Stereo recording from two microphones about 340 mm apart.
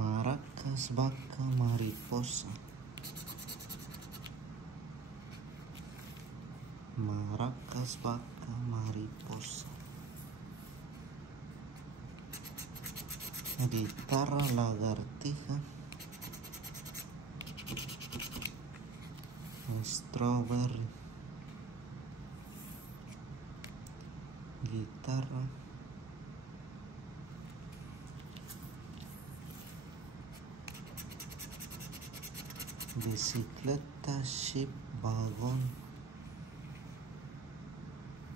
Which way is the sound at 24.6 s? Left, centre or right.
Centre.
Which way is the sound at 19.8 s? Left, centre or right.
Centre.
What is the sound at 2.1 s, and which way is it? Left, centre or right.
A man's voice, centre.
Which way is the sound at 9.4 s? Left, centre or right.
Centre.